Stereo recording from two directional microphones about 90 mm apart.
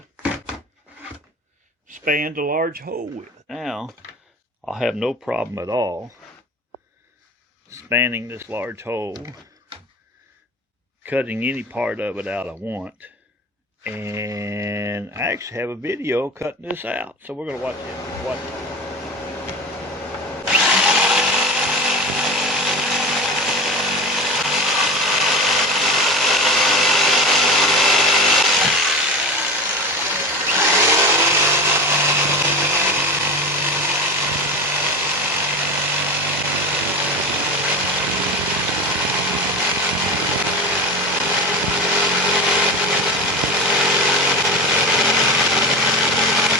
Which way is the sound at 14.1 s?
35° right (ahead or behind).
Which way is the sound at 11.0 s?
20° right (ahead or behind).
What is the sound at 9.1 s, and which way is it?
Speech, 45° right (ahead or behind).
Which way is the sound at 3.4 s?
5° right (ahead or behind).